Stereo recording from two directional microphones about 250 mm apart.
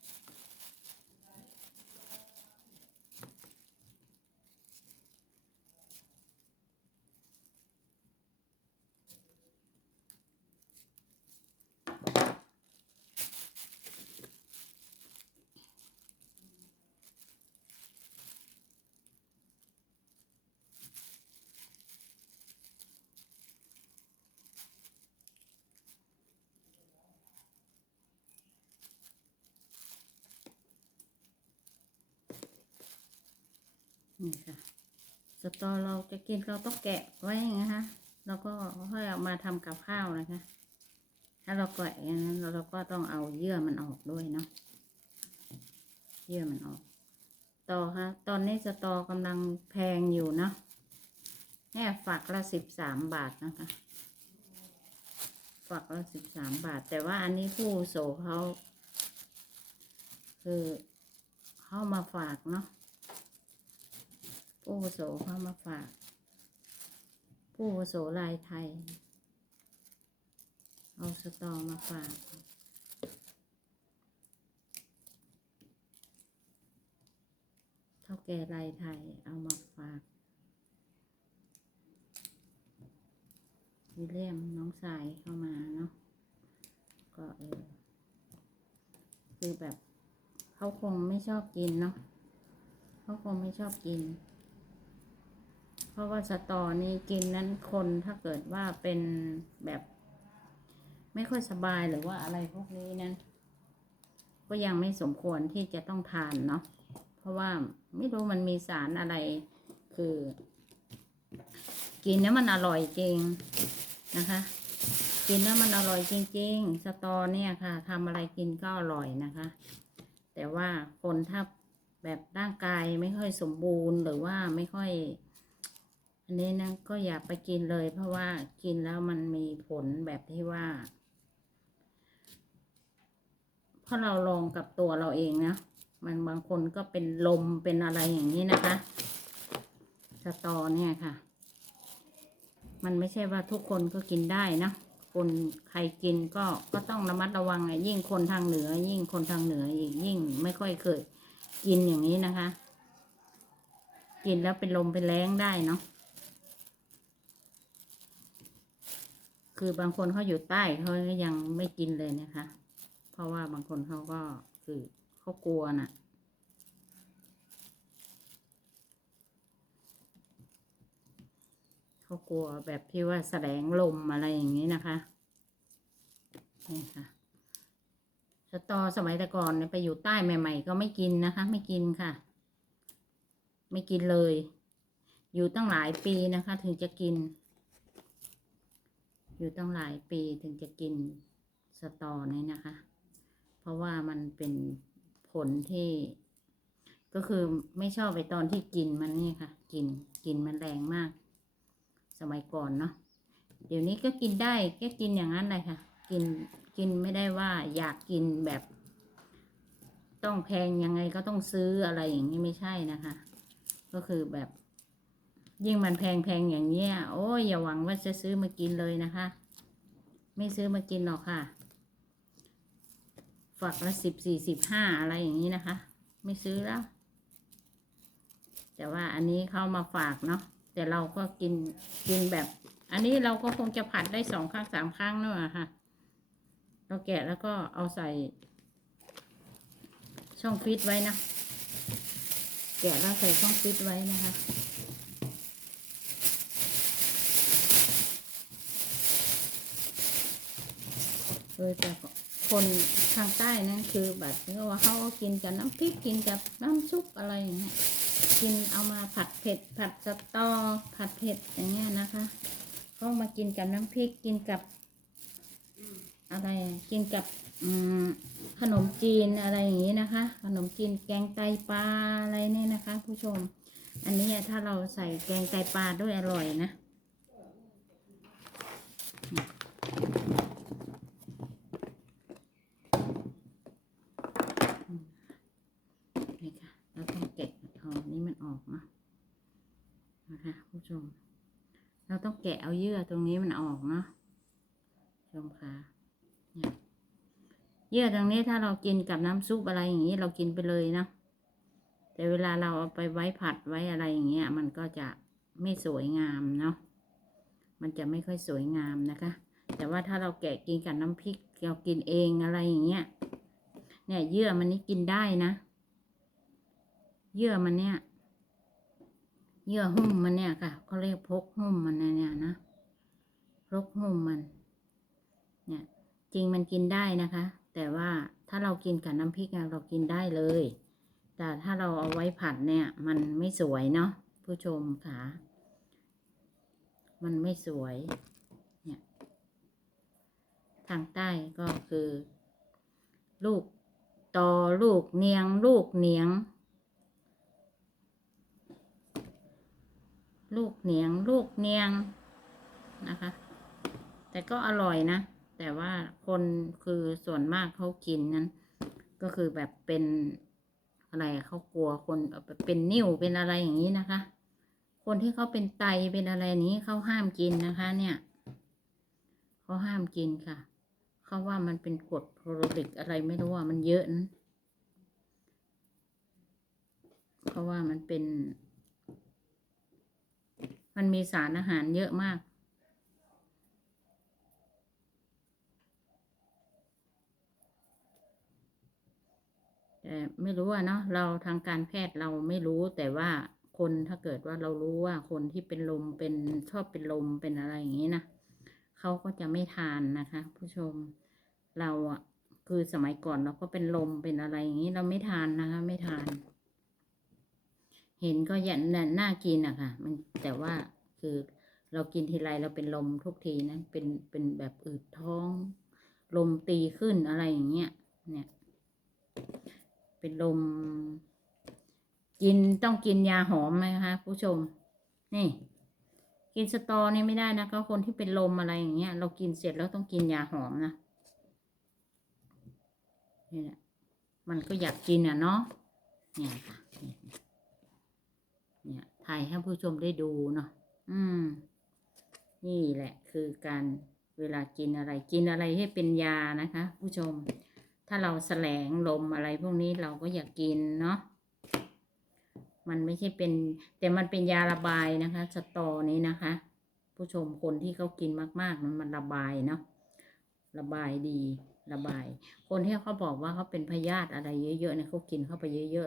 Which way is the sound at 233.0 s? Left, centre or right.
Centre.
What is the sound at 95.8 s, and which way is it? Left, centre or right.
Speech, centre.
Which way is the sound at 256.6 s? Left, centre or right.
Centre.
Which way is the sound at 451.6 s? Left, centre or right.
Centre.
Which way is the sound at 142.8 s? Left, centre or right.
Centre.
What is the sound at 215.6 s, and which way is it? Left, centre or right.
A woman's voice, centre.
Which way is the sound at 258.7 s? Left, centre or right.
Centre.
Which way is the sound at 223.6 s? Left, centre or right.
Centre.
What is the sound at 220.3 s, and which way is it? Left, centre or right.
A woman's voice, centre.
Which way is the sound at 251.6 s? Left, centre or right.
Centre.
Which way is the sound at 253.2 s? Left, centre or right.
Centre.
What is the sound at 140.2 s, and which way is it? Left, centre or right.
Speech, centre.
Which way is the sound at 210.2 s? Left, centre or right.
Centre.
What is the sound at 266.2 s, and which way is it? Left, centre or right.
A child's voice, centre.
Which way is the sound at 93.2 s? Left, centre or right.
Centre.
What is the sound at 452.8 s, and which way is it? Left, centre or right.
A woman's voice, centre.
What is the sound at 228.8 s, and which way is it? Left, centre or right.
Speech, centre.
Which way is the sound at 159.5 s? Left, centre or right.
Centre.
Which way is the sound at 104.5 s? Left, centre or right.
Centre.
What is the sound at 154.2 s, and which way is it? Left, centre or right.
Speech, centre.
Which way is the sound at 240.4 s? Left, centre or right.
Centre.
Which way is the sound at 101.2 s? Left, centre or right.
Centre.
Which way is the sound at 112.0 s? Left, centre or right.
Centre.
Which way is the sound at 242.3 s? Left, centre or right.
Right.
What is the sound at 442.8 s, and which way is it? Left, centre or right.
A woman's voice, centre.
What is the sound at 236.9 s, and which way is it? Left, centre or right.
A woman's voice, centre.